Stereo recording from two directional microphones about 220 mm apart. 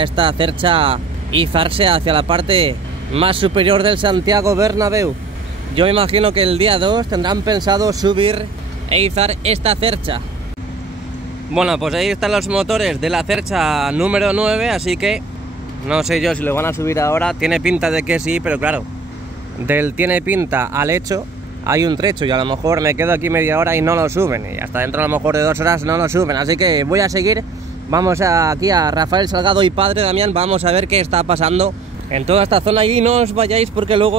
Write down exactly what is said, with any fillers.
esta cercha izarse hacia la parte más superior del Santiago Bernabéu. Yo me imagino que el día dos tendrán pensado subir e izar esta cercha. Bueno, pues ahí están los motores de la cercha número nueve, así que no sé yo si lo van a subir ahora. Tiene pinta de que sí, pero claro, del tiene pinta al hecho hay un trecho y a lo mejor me quedo aquí media hora y no lo suben, y hasta dentro a lo mejor de dos horas no lo suben, así que voy a seguir. Vamos a, aquí a Rafael Salgado y Padre Damián, vamos a ver qué está pasando en toda esta zona y no os vayáis porque luego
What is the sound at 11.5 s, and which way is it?
Speech, 5° right (ahead or behind).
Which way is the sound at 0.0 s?
20° right (ahead or behind).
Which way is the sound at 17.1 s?
5° left (ahead or behind).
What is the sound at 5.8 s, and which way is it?
Speech, 25° right (ahead or behind).